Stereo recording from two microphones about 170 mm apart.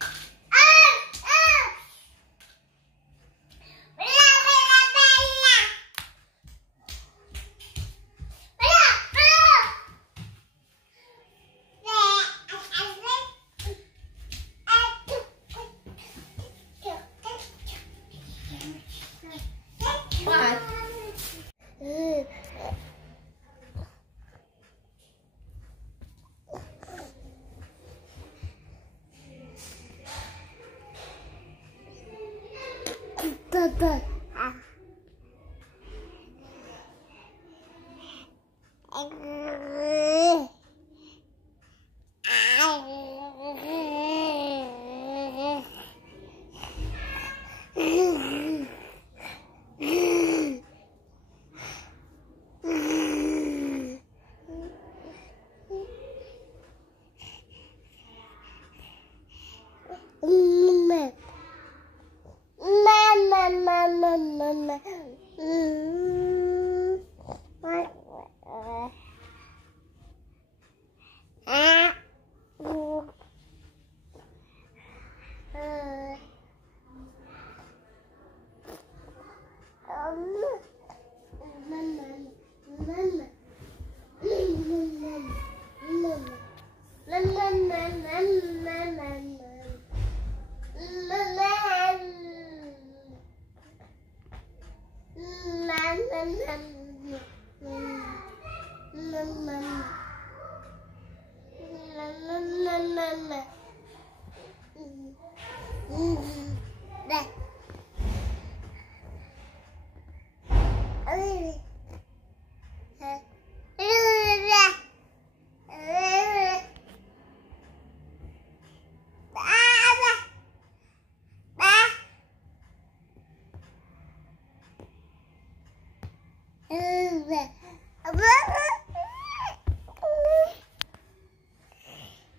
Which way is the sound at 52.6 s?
20° left (ahead or behind).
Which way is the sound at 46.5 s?
15° left (ahead or behind).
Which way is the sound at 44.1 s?
30° left (ahead or behind).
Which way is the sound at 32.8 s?
10° left (ahead or behind).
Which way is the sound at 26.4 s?
Centre (ahead or behind).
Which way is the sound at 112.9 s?
5° right (ahead or behind).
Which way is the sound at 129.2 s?
5° right (ahead or behind).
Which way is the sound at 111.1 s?
25° left (ahead or behind).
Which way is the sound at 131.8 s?
10° left (ahead or behind).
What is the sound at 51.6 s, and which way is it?
Gasp, 25° left (ahead or behind).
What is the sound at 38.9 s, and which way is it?
Babbling, 20° left (ahead or behind).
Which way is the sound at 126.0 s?
15° left (ahead or behind).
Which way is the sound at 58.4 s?
15° left (ahead or behind).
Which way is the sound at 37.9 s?
Centre (ahead or behind).